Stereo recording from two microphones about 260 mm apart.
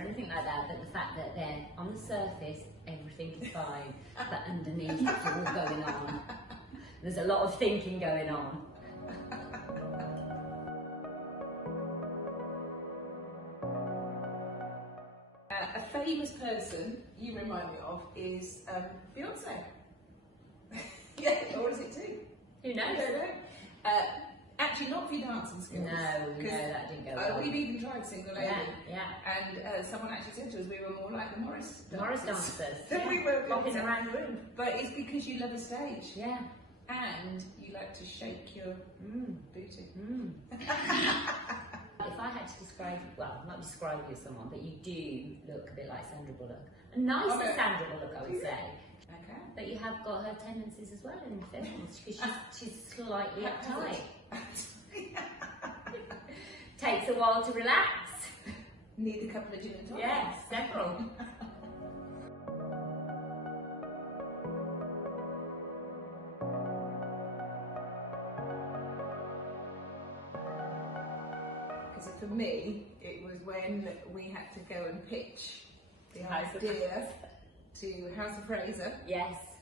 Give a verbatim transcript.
anything like that, but the fact that they're on the surface, everything is fine, but underneath it's all going on. There's a lot of thinking going on. Uh, a famous person you remind me of is um, Beyonce. Yeah, or is it too? Who knows? I don't know. Uh, actually, not for your dancing skills. No, no, that didn't go well. Uh, we've even tried Single Lady. Yeah, yeah. And uh, someone actually said to us we were more like the Morris dancers. Morris dancers. Than yeah. we were walking around the room. But it's because you love a stage. Yeah. And you like to shake your mm. booty. Mm. If I had to describe, well, not describe you as someone, but you do look a bit like Sandra Bullock. A nicer okay. Sandra Bullock, I would say. Okay. But you have got her tendencies as well in the films, because she's, she's slightly uptight. Takes a while to relax. Need a couple of gin and tonics. Yes, several. For me, it was when we had to go and pitch the idea to House of Fraser. Yes.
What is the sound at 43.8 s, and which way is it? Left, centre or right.
A woman's voice, centre.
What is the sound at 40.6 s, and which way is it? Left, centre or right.
Chuckle, left.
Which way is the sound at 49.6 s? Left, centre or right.
Centre.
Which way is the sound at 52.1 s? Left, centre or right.
Centre.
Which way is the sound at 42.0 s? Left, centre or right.
Centre.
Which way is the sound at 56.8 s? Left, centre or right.
Centre.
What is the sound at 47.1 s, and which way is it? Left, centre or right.
A woman's voice, centre.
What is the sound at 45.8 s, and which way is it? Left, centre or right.
A woman's voice, centre.